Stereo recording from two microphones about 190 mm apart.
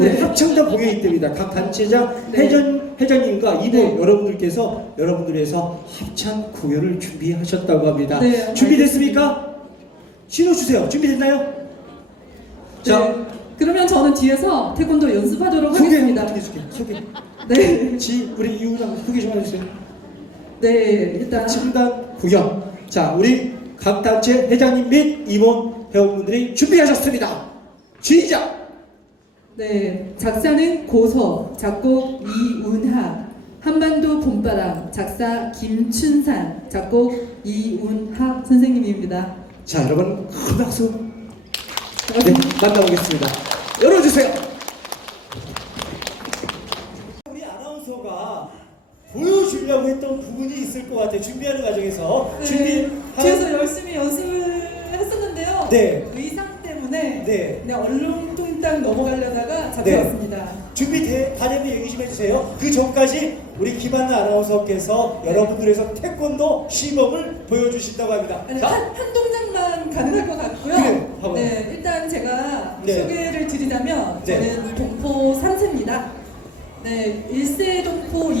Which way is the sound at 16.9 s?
30° left (ahead or behind).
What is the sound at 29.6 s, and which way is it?
A woman's voice, 55° left (ahead or behind).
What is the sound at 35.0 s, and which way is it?
A woman's voice, 55° left (ahead or behind).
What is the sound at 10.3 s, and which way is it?
A man's voice, 55° left (ahead or behind).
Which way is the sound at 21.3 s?
55° left (ahead or behind).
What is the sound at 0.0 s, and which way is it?
A man's voice, 55° left (ahead or behind).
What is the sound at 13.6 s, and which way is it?
A man's voice, 55° left (ahead or behind).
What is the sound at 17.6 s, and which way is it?
A man's voice, 55° left (ahead or behind).